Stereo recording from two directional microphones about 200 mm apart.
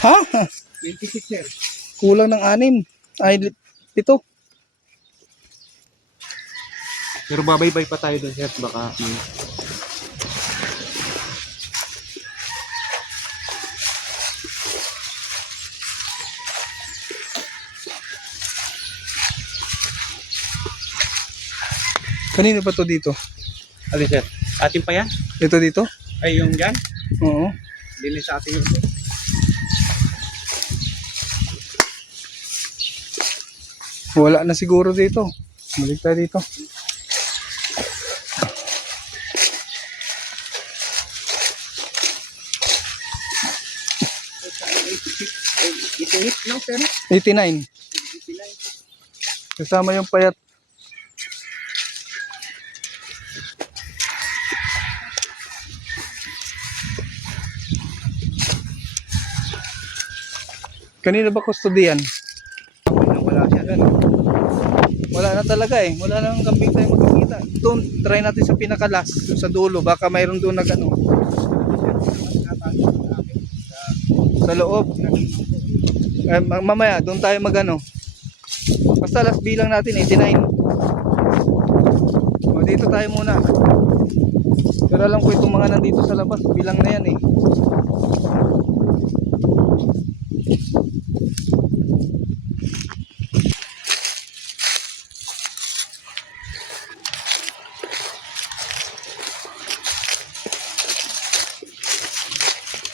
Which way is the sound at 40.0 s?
50° right (ahead or behind).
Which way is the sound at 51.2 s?
50° right (ahead or behind).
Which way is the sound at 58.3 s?
50° right (ahead or behind).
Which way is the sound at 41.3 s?
50° right (ahead or behind).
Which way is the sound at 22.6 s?
5° left (ahead or behind).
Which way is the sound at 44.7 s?
50° right (ahead or behind).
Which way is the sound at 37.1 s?
50° right (ahead or behind).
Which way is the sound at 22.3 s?
20° left (ahead or behind).